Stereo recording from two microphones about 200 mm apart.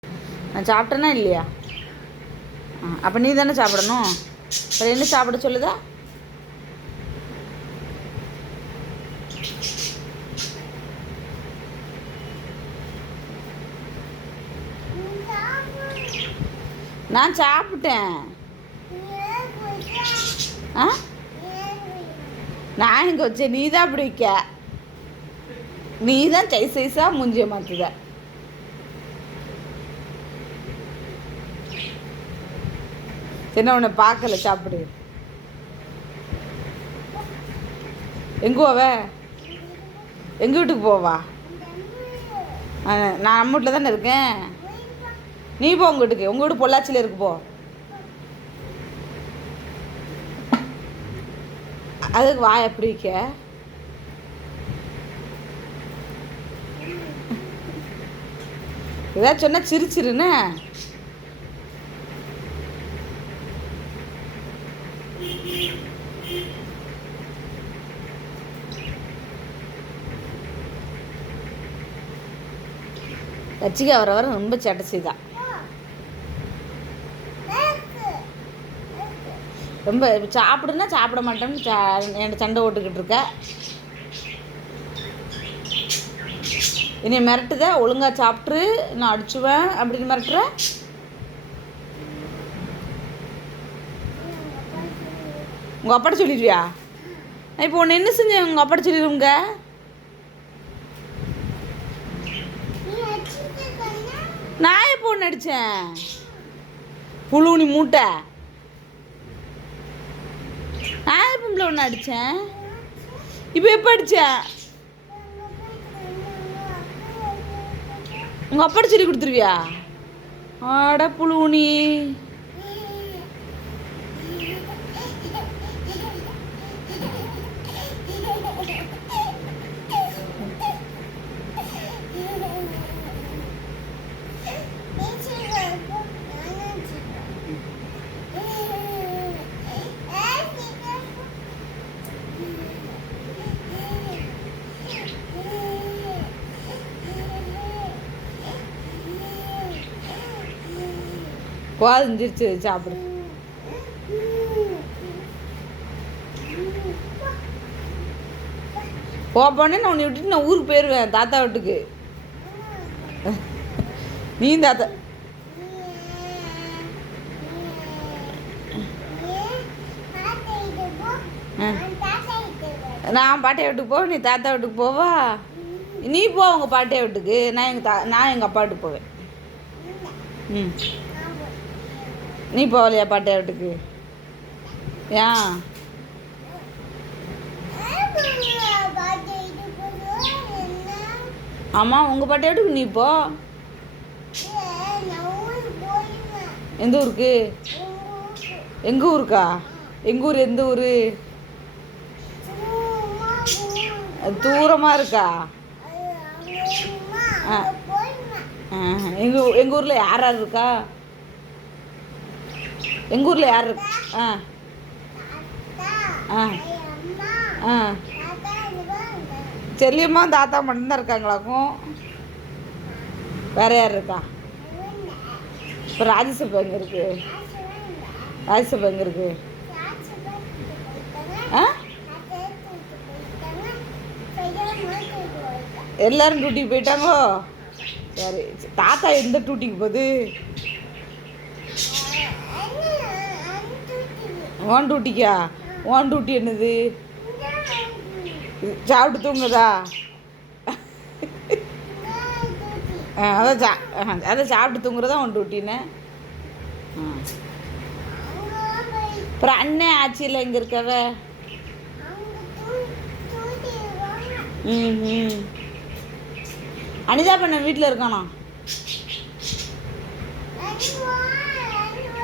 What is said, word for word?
நான் சாப்பிட்டேனா இல்லையா? ஆ அப்போ நீ தானே சாப்பிடணும். அப்புறம் என்ன சாப்பிட சொல்லுதா? நான் சாப்பிட்டேன். ஆ நான் எங்கே வச்சேன்? நீ தான் அப்படி வைக்க. நீ தான் சைஸ் சைஸாக மூஞ்சிய மாற்றுத. என்ன உன்னை பார்க்கல சாப்பிடு. எங்கே போவ? எங்கள் வீட்டுக்கு போவா? நான் நம்ம வீட்டில் தானே இருக்கேன். நீ போ உங்கள் வீட்டுக்கு. உங்கள் வீடு பொள்ளாச்சியில் இருக்கு. போ. அதுக்கு வா. எப்படி வைக்க? ஏதாவது சொன்னால் சிரிச்சிருன்னு. கட்சிக்கு வர வர ரொம்ப சேட்டை செய்தான். ரொம்ப சாப்பிடுன்னா சாப்பிட மாட்டேன்னு சா என்கிட்ட சண்டை ஓட்டுக்கிட்டு இருக்க. இனி மிரட்டுத. ஒழுங்காக சாப்பிட்ரு, நான் அடிச்சுவேன் அப்படின்னு மிரட்டுற. உங்கள் அப்பாட்ட சொல்லிடுவியா? இப்போ ஒன்று என்ன செஞ்சேன்? உங்கள் அப்பாட்ட சொல்லிடுங்க. நான் எப்போ ஒன்று அடித்தேன்? புழுனி மூட்டை. நான் எப்போ ஒன்று அடித்தேன்? இப்போ எப்போ அடித்தேன்? உங்கள் அப்பாட்ட சொல்லி கொடுத்துருவியா? ஆட புழுனி. போதிஞ்சிருச்சு. சாப்பிடு. போப்போனே நான் உன்னை விட்டுட்டு நான் ஊருக்கு போயிடுவேன், தாத்தா வீட்டுக்கு. நீ தாத்தா நான் பாட்டியா வீட்டுக்கு போவேன், நீ தாத்தா வீட்டுக்கு போவா. நீ போ உங்கள் பாட்டியா வீட்டுக்கு, நான் எங்கள் தா நான் எங்கள் அப்பா வீட்டுக்கு போவேன். ம் நீ போகலையா பாட்டியா வீட்டுக்கு? ஏன்? ஆமாம் உங்கள் பாட்டியா வீட்டுக்கு நீ போ. எந்த ஊருக்கு? எங்கள் ஊருக்கா? எங்கள் ஊர் எந்த ஊர்? தூரமாக இருக்கா? ஆ எங்கள் எங்கள் ஊரில் யார் யார் இருக்கா? எங்கள் ஊரில் யார் இருக்கா? ஆ ஆ ஆ செல்லியம்மா தாத்தா மட்டும்தான் இருக்காங்களாக்கும். வேறு யார் இருக்கா? இப்போ ராஜ்யசபா எங்கே இருக்குது? ராஜ்யசபா எங்கே இருக்குது? ஆ எல்லோரும் டியூட்டிக்கு போயிட்டாங்கோ. சரி, தாத்தா எந்த டியூட்டிக்கு போகுது? ஓன் டியூட்டிக்கா? ஓன் டியூட்டி என்னது? சாப்பிட்டு தூங்குதா? அதான் சா அதான் சாப்பிட்டு தூங்குறதா உன் டியூட்டின்னு. ஆ அப்புறம் அண்ணன் ஆட்சியில் எங்கே இருக்கவ? ம் ம் அனிதா பண்ண வீட்டில் இருக்கானா?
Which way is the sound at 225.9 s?
30° left (ahead or behind).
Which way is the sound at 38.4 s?
25° left (ahead or behind).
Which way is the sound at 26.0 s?
25° left (ahead or behind).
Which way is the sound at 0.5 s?
20° left (ahead or behind).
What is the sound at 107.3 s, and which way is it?
A woman's voice, 25° left (ahead or behind).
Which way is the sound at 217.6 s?
30° left (ahead or behind).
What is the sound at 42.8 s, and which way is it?
Speech, 25° left (ahead or behind).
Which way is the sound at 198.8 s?
30° left (ahead or behind).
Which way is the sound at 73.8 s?
25° left (ahead or behind).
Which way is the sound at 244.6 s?
30° left (ahead or behind).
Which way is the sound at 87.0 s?
25° left (ahead or behind).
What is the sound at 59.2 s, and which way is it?
Speech, 25° left (ahead or behind).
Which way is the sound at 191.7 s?
30° left (ahead or behind).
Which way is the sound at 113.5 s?
25° left (ahead or behind).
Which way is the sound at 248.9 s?
25° left (ahead or behind).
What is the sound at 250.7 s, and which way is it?
Cough, 25° left (ahead or behind).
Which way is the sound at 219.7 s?
30° left (ahead or behind).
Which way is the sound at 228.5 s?
30° left (ahead or behind).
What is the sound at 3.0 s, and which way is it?
A man's voice, 15° left (ahead or behind).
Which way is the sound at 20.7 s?
25° left (ahead or behind).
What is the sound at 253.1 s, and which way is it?
A woman's voice, 25° left (ahead or behind).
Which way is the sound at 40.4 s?
25° left (ahead or behind).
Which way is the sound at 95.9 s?
25° left (ahead or behind).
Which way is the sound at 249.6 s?
20° left (ahead or behind).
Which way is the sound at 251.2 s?
25° left (ahead or behind).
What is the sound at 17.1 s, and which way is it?
A woman's voice, 25° left (ahead or behind).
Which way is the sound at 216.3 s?
30° left (ahead or behind).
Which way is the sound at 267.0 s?
30° left (ahead or behind).